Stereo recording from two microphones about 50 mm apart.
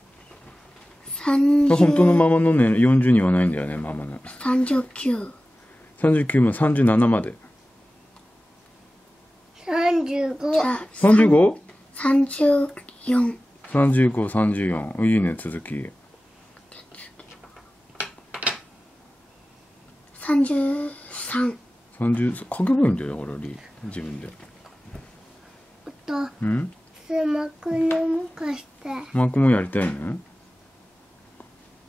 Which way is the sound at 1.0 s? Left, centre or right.
Centre.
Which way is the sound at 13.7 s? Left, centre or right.
Left.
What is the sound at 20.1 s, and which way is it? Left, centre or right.
Speech, left.